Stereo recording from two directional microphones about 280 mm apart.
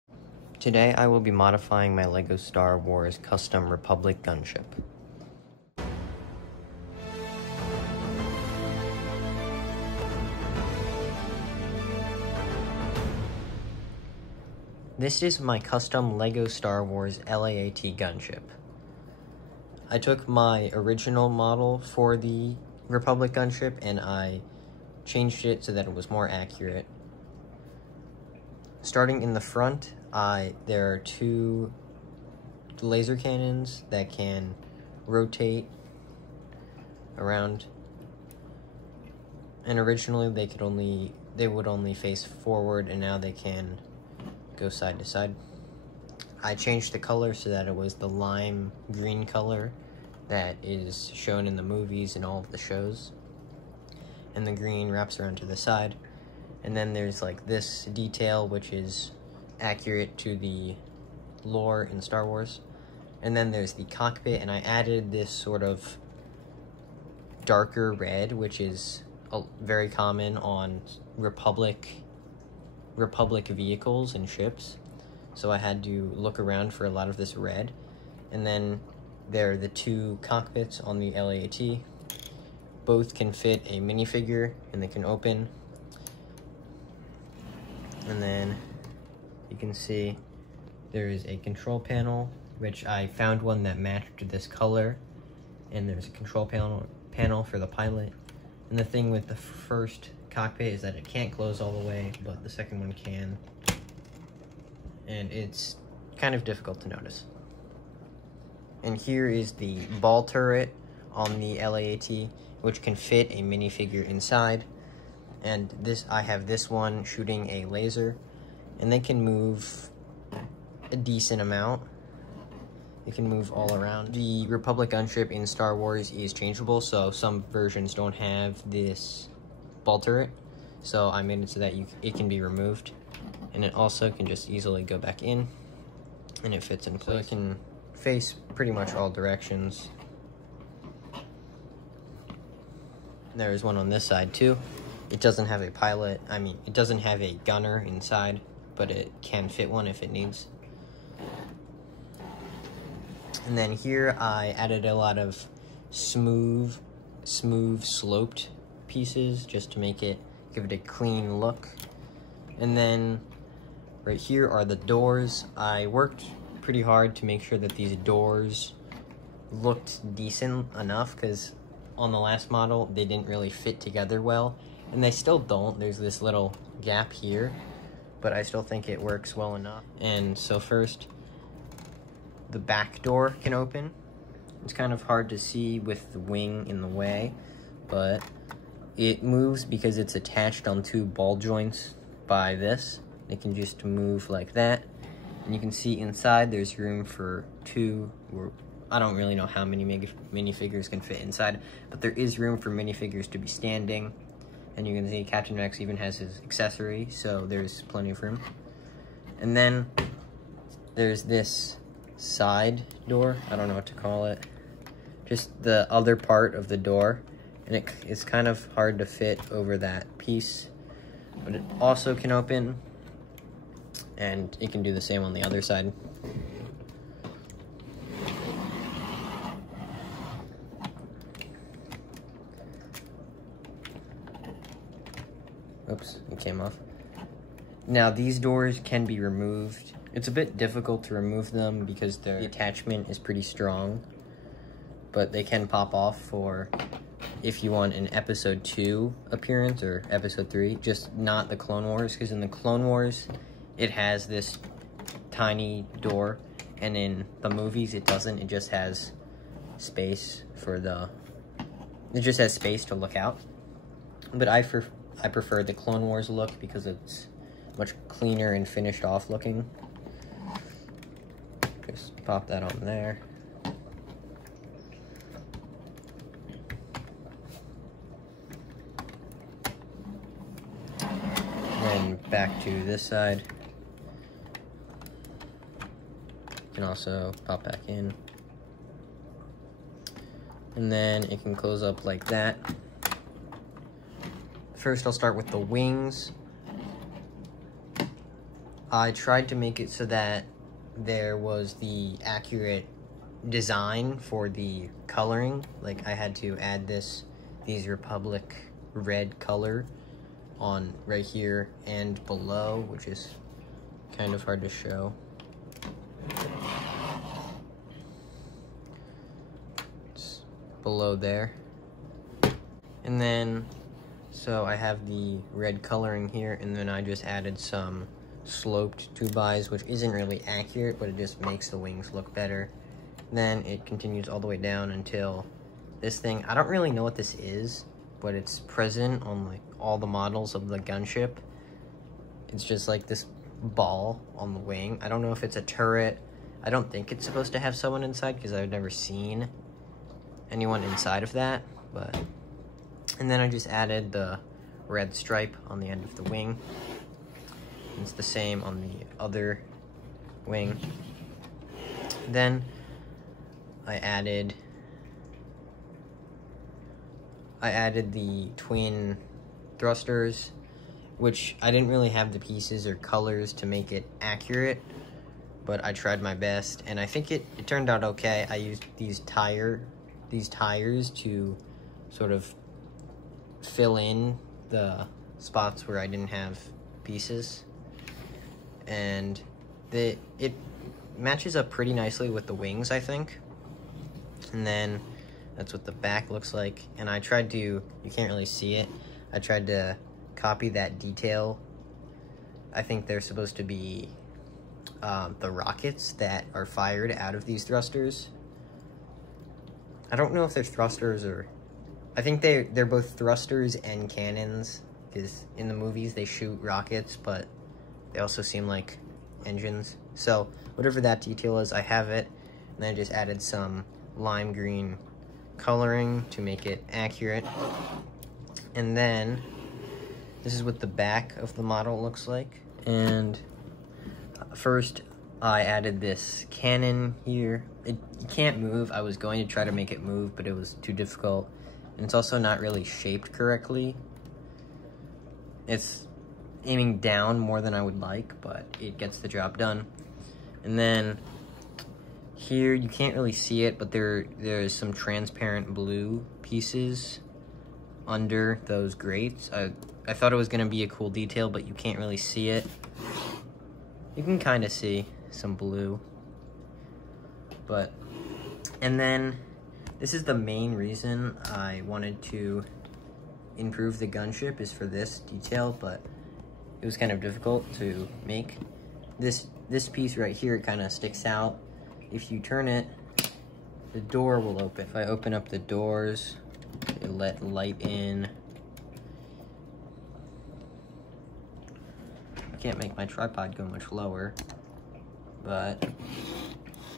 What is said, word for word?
Today I will be modifying my LEGO Star Wars Custom Republic gunship. This is my custom LEGO Star Wars L A A T gunship. I took my original model for the Republic gunship and I changed it so that it was more accurate. Starting in the front, I there are two laser cannons that can rotate around, and originally they could only they would only face forward, and now they can go side to side. I changed the color so that it was the lime green color that is shown in the movies and all of the shows, and the green wraps around to the side. And then there's like this detail which is accurate to the lore in Star Wars. And then there's the cockpit, and I added this sort of darker red, which is a, very common on Republic Republic vehicles and ships. So I had to look around for a lot of this red. And then there are the two cockpits on the L A A T. Both can fit a minifigure and they can open. And then you can see there is a control panel, which I found one that matched this color. And there's a control panel panel for the pilot. And the thing with the first cockpit is that it can't close all the way, but the second one can. And it's kind of difficult to notice. And here is the ball turret on the L A A T, which can fit a minifigure inside. And this, I have this one shooting a laser, and they can move a decent amount. It can move all around. The Republic gunship in Star Wars is changeable, so some versions don't have this ball turret. So I made it so that you, it can be removed, and it also can just easily go back in, and it fits in place. So it can face pretty much all directions. There's one on this side too. It doesn't have a pilot, I mean, it doesn't have a gunner inside, but it can fit one if it needs. And then here I added a lot of smooth, smooth sloped pieces just to make it, give it a clean look. And then right here are the doors. I worked pretty hard to make sure that these doors looked decent enough, because on the last model they didn't really fit together well, and they still don't. There's this little gap here, but I still think it works well enough. And so first, the back door can open. It's kind of hard to see with the wing in the way, but it moves because it's attached on two ball joints by this. It can just move like that. And you can see inside there's room for two, or I don't really know how many minifigures can fit inside, but there is room for minifigures to be standing. And you can see Captain Rex even has his accessory, so there's plenty of room. And then there's this side door, I don't know what to call it, just the other part of the door, and it, it's kind of hard to fit over that piece, but it also can open, and it can do the same on the other side. Oops, it came off. Now these doors can be removed. It's a bit difficult to remove them because the attachment is pretty strong, but they can pop off for if you want an episode two appearance or episode three, just not the Clone Wars, because in the Clone Wars it has this tiny door, and in the movies it doesn't. It just has space for the, it just has space to look out. But I, for, I prefer the Clone Wars look because it's much cleaner and finished off looking. Just pop that on there. Then back to this side. You can also pop back in. And then it can close up like that. First, I'll start with the wings. I tried to make it so that there was the accurate design for the coloring. Like, I had to add this, these Republic red color on right here and below, which is kind of hard to show. It's below there. And then, so I have the red coloring here, and then I just added some sloped tube eyes, which isn't really accurate, but it just makes the wings look better. Then it continues all the way down until this thing. I don't really know what this is, but it's present on like all the models of the gunship. It's just like this ball on the wing. I don't know if it's a turret. I don't think it's supposed to have someone inside because I've never seen anyone inside of that, but... And then I just added the red stripe on the end of the wing. It's the same on the other wing. Then I added I added the twin thrusters, which I didn't really have the pieces or colors to make it accurate, but I tried my best, and I think it, it turned out okay. I used these tire these tires to sort of fill in the spots where I didn't have pieces, and the it matches up pretty nicely with the wings, I think. And then that's what the back looks like, and I tried to, you can't really see it, I tried to copy that detail. I think they're supposed to be um, the rockets that are fired out of these thrusters. I don't know if they're thrusters or, I think they, they're both thrusters and cannons, because in the movies they shoot rockets, but they also seem like engines. So whatever that detail is, I have it, and then I just added some lime green coloring to make it accurate. And then this is what the back of the model looks like. And first I added this cannon here. It, it can't move. I was going to try to make it move, but it was too difficult. And it's also not really shaped correctly. It's aiming down more than I would like, but it gets the job done. And then here, you can't really see it, but there there's some transparent blue pieces under those grates. I, I thought it was going to be a cool detail, but you can't really see it. You can kind of see some blue. But, and then this is the main reason I wanted to improve the gunship, is for this detail, but it was kind of difficult to make. This this piece right here, it kind of sticks out. If you turn it, the door will open. If I open up the doors, it let light in. I can't make my tripod go much lower, but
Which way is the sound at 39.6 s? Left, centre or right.
Centre.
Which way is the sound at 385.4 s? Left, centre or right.
Centre.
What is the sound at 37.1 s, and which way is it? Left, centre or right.
Speech, centre.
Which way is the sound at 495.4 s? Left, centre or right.
Centre.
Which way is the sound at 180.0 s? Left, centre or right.
Centre.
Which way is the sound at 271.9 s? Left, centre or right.
Centre.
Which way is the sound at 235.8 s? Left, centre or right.
Centre.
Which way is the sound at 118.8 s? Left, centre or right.
Left.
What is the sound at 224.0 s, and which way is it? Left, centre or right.
Speech, centre.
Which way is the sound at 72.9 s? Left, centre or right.
Left.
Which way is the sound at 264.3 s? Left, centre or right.
Centre.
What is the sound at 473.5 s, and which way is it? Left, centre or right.
Speech, centre.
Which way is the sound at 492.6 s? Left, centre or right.
Centre.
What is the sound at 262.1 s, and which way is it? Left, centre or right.
Speech, centre.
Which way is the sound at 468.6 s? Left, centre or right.
Centre.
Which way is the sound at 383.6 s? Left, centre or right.
Centre.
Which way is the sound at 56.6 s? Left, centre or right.
Centre.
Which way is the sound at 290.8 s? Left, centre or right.
Centre.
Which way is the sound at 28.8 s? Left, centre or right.
Centre.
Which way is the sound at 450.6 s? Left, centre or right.
Centre.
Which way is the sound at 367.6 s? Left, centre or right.
Centre.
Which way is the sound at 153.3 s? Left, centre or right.
Centre.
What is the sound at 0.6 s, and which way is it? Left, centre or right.
Speech, left.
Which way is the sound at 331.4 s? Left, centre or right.
Centre.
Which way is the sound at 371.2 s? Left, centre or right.
Left.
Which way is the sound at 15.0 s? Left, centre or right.
Centre.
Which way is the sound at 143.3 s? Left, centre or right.
Centre.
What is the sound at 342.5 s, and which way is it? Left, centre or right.
A man's voice, centre.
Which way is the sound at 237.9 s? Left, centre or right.
Centre.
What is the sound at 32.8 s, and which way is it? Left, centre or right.
Speech, centre.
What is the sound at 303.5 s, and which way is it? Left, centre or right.
Speech, centre.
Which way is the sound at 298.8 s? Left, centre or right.
Centre.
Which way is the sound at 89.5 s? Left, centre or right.
Centre.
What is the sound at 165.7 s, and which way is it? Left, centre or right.
Speech, centre.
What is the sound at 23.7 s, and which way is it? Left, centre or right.
Speech, centre.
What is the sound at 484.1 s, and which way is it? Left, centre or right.
Speech, centre.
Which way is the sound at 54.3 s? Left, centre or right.
Centre.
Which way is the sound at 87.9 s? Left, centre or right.
Centre.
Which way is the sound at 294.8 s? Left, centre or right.
Centre.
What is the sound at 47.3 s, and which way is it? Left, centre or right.
Speech, centre.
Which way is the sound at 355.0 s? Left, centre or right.
Centre.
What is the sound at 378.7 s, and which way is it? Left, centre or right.
A man's voice, centre.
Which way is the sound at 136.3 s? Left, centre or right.
Left.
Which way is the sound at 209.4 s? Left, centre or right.
Centre.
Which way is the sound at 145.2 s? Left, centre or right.
Centre.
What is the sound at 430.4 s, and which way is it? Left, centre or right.
Speech, centre.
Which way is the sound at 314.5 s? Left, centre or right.
Centre.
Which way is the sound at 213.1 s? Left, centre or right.
Centre.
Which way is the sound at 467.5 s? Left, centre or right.
Centre.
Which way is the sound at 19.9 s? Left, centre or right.
Centre.